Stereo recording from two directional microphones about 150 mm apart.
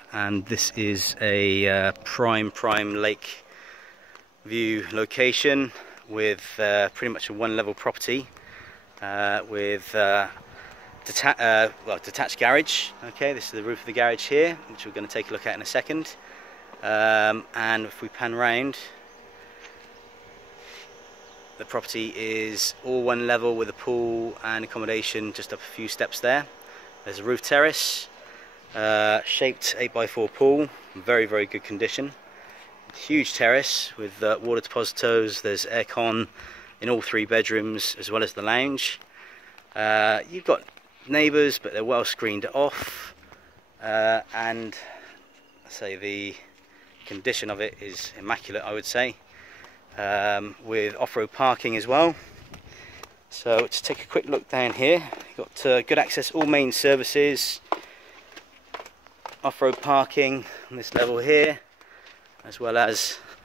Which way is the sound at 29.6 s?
5° left (ahead or behind).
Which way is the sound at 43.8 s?
15° left (ahead or behind).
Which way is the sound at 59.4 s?
5° right (ahead or behind).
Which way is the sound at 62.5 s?
Centre (ahead or behind).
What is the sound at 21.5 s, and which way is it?
Speech, centre (ahead or behind).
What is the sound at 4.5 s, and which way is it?
Speech, centre (ahead or behind).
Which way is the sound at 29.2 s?
10° right (ahead or behind).